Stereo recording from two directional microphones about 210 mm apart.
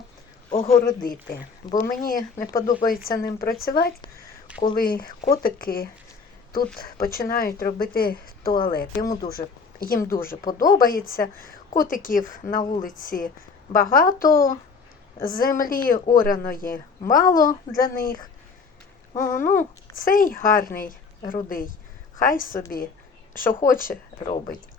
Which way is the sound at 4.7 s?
45° left (ahead or behind).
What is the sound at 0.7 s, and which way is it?
A woman's voice, 45° left (ahead or behind).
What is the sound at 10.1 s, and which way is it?
A woman's voice, 45° left (ahead or behind).